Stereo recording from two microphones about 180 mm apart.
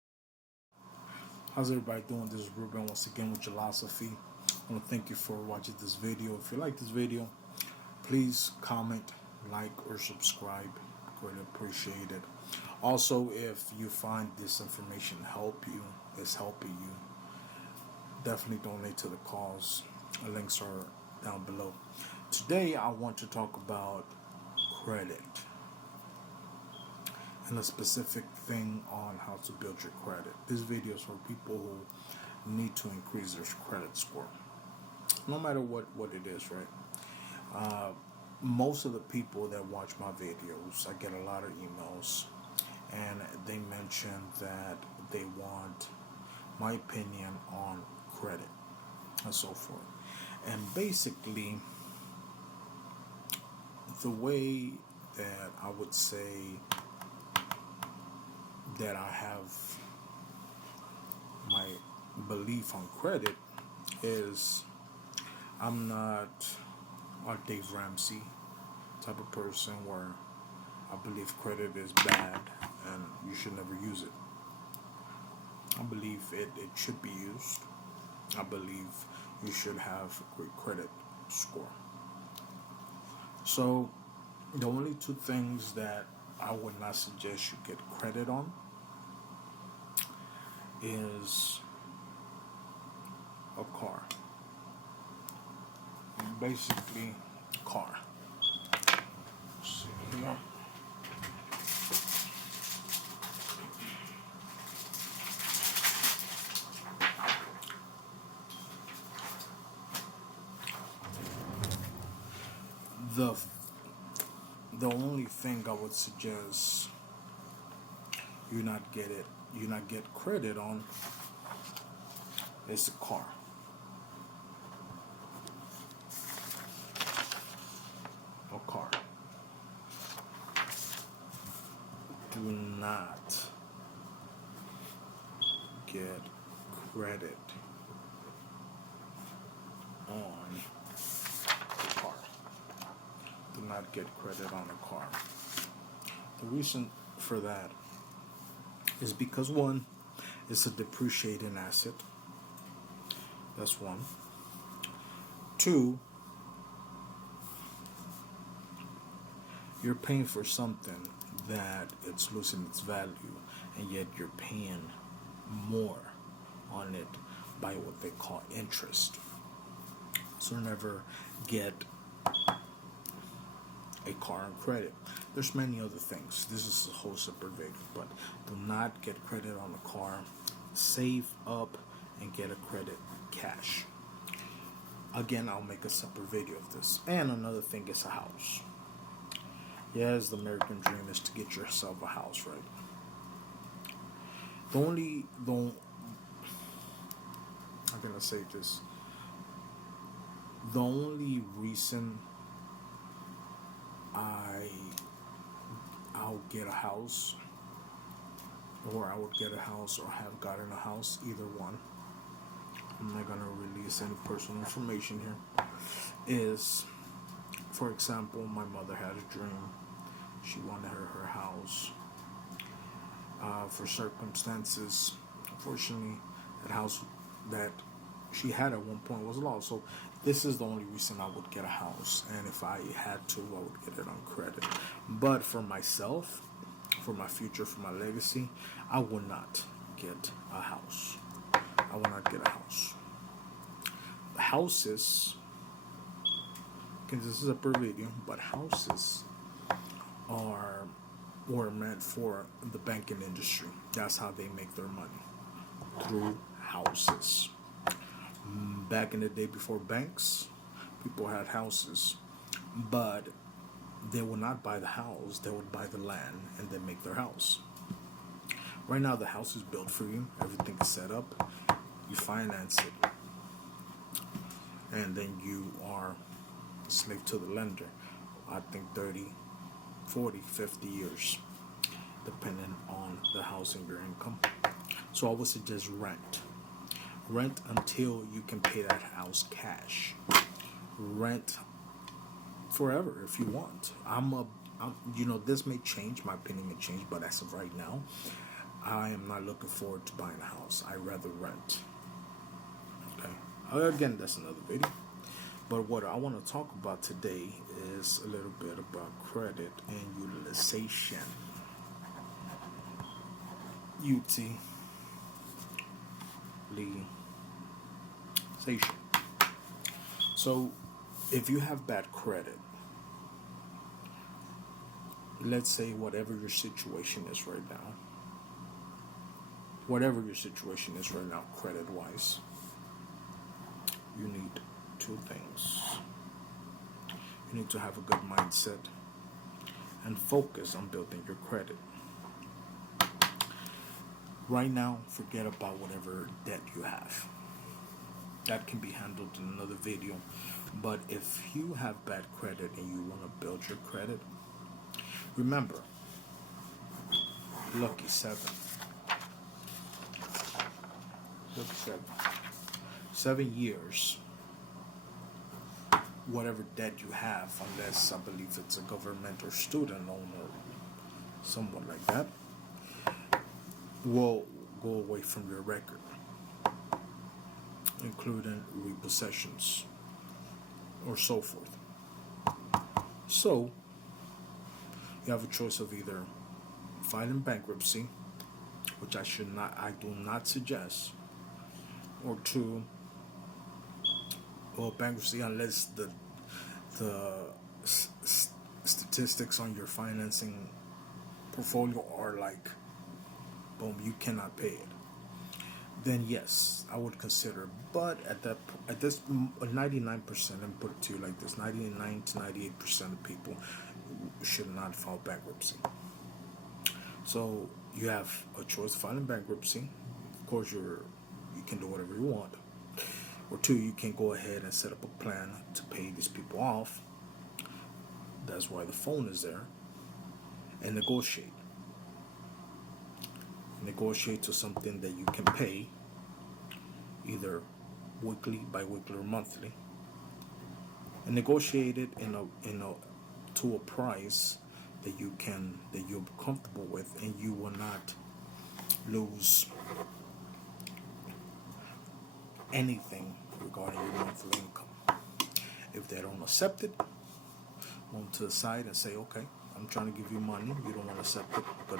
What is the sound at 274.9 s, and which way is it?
Speech, 15° left (ahead or behind).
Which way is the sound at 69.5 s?
15° left (ahead or behind).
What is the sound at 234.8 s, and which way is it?
Speech, 10° left (ahead or behind).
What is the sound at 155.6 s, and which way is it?
Speech, 15° left (ahead or behind).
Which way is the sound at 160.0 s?
10° left (ahead or behind).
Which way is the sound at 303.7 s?
10° left (ahead or behind).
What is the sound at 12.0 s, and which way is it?
Speech, 20° left (ahead or behind).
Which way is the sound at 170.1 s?
15° left (ahead or behind).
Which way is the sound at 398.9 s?
15° left (ahead or behind).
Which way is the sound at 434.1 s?
10° left (ahead or behind).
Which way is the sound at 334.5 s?
10° left (ahead or behind).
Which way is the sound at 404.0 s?
15° left (ahead or behind).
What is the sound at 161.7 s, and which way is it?
Speech, 15° left (ahead or behind).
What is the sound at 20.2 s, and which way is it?
Speech, 15° left (ahead or behind).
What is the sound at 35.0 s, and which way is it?
Speech, 15° left (ahead or behind).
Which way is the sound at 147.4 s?
15° left (ahead or behind).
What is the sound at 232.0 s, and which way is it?
Speech, 15° left (ahead or behind).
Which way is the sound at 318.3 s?
10° left (ahead or behind).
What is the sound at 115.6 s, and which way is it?
Speech, 15° left (ahead or behind).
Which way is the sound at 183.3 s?
15° left (ahead or behind).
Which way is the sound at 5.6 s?
40° right (ahead or behind).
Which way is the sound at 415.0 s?
15° left (ahead or behind).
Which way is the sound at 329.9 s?
15° left (ahead or behind).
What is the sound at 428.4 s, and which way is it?
Speech, 10° left (ahead or behind).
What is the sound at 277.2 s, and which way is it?
Speech, 15° left (ahead or behind).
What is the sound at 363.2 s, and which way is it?
Speech, 10° left (ahead or behind).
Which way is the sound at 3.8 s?
15° left (ahead or behind).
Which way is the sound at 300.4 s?
15° left (ahead or behind).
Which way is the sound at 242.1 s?
15° left (ahead or behind).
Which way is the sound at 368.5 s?
15° left (ahead or behind).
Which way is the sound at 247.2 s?
10° left (ahead or behind).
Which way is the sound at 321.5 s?
15° left (ahead or behind).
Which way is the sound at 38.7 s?
15° left (ahead or behind).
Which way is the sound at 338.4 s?
45° right (ahead or behind).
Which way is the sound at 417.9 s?
10° left (ahead or behind).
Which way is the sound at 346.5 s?
10° left (ahead or behind).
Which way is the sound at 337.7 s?
10° left (ahead or behind).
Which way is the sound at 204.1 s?
20° left (ahead or behind).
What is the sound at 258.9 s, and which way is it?
Speech, 10° left (ahead or behind).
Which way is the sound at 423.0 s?
10° left (ahead or behind).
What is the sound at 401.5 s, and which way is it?
Speech, 15° left (ahead or behind).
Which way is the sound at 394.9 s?
15° left (ahead or behind).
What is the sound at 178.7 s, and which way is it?
Speech, 15° left (ahead or behind).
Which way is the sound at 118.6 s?
15° left (ahead or behind).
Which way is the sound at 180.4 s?
15° left (ahead or behind).